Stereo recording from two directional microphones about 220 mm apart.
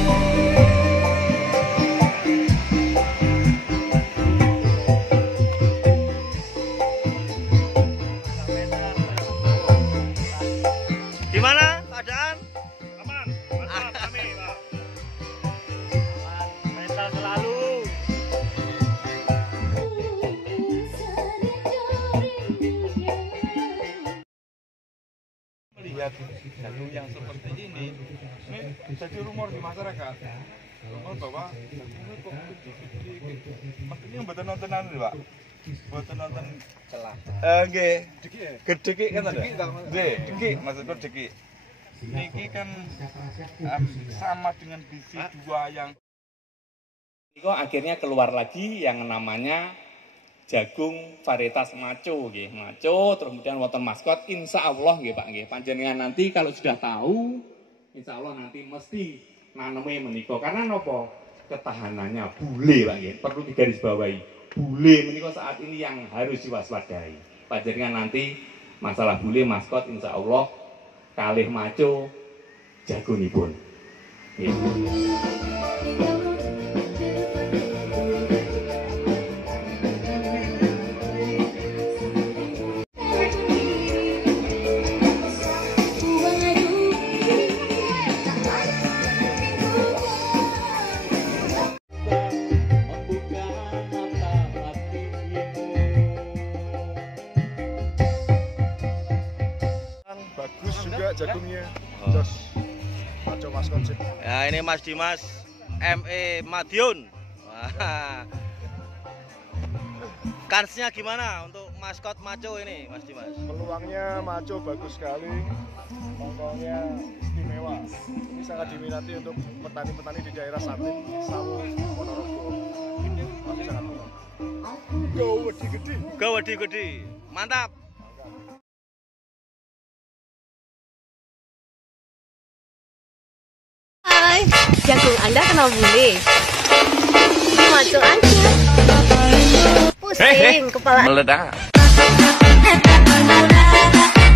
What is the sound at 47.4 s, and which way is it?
A man's voice, 30° left (ahead or behind).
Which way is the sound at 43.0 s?
40° right (ahead or behind).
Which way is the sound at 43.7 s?
5° right (ahead or behind).